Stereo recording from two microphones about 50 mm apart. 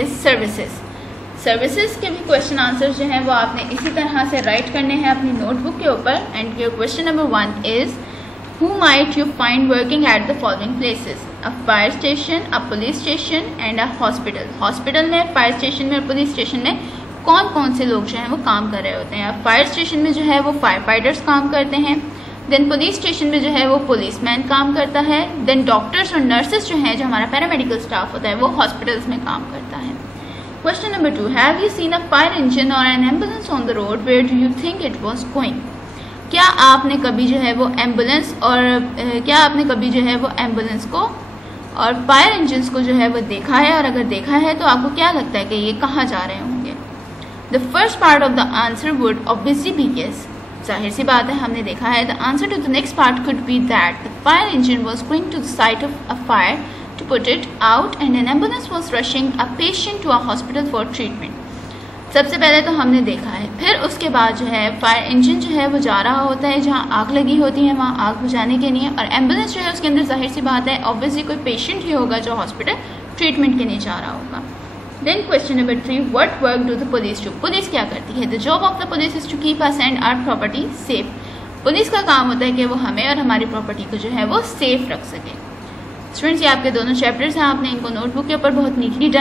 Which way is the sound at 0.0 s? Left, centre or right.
Centre.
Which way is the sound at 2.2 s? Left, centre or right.
Centre.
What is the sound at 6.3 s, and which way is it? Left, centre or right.
A woman's voice, centre.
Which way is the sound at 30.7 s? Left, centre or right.
Right.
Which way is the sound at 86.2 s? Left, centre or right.
Centre.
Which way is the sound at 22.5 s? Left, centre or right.
Centre.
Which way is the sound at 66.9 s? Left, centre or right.
Centre.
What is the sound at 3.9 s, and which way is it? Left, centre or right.
A woman's voice, right.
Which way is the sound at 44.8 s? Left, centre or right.
Centre.